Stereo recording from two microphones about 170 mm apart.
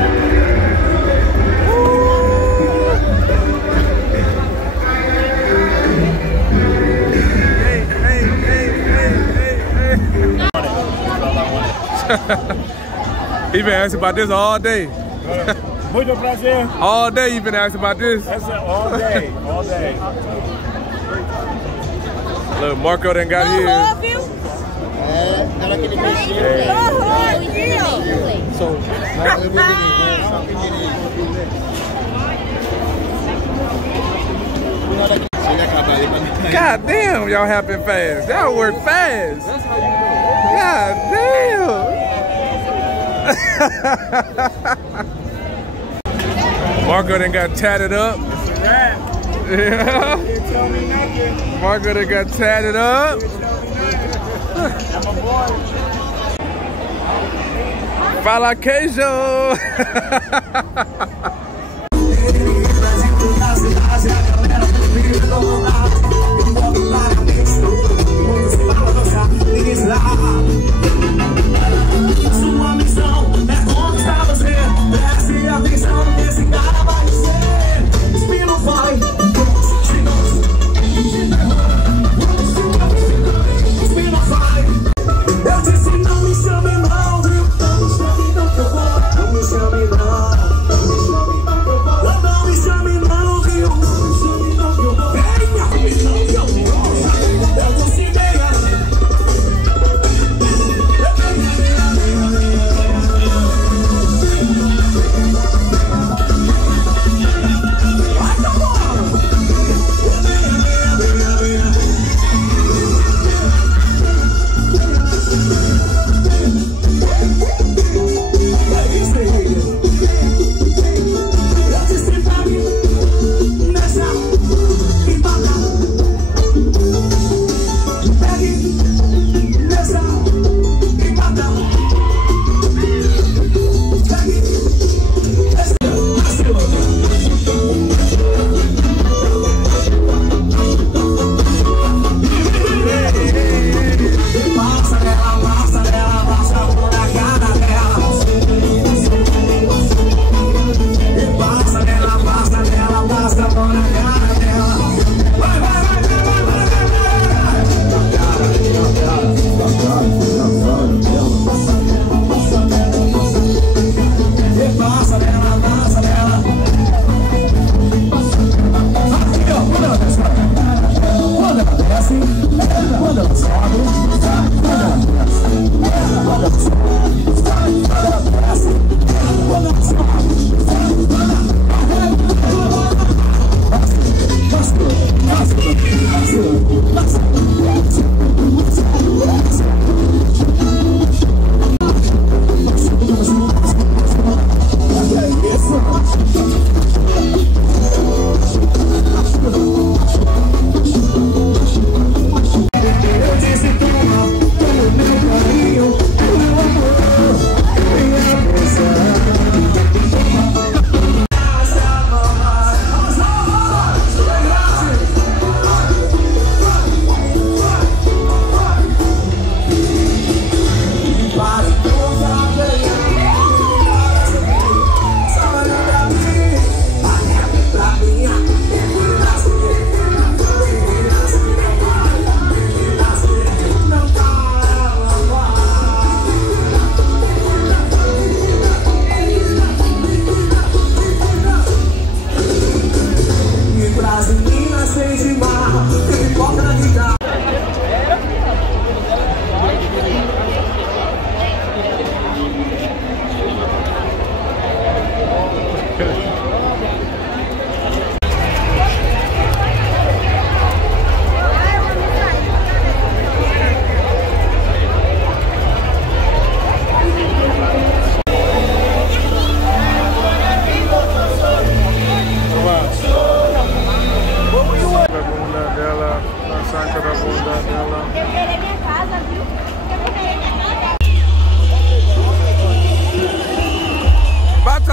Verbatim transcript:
He been asking about this all day. Muito prazer. All day you been asking about this. That's it, all day, all day. Look, Marco done got here. I love you. So, God damn, y'all happen fast. Y'all work fast. That's how you know. God damn. Marco done got tatted up. It's a wrap. Yeah. You didn't tell me nothing. Marco done got tatted up. You didn't tell me nothing. I'm a boy. Fala queijo. Sua missão é conquistar você. Preste atenção no que esse cara vai dizer. Espino vai, Espino vai. Eu disse não me chame não, viu? Não me chame não que eu vou. Não me chame não. Não me chame não, viu? Não me chame não que eu vou. Venha, não que eu vou. Eu tô se bem.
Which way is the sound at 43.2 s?
20° left (ahead or behind).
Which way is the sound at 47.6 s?
5° left (ahead or behind).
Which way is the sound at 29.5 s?
25° left (ahead or behind).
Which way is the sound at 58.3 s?
10° left (ahead or behind).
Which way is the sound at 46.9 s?
Centre (ahead or behind).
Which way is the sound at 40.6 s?
5° left (ahead or behind).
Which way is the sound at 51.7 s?
15° left (ahead or behind).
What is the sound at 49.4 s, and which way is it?
Speech, 10° left (ahead or behind).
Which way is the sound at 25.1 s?
30° left (ahead or behind).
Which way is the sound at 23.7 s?
30° left (ahead or behind).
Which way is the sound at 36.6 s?
5° left (ahead or behind).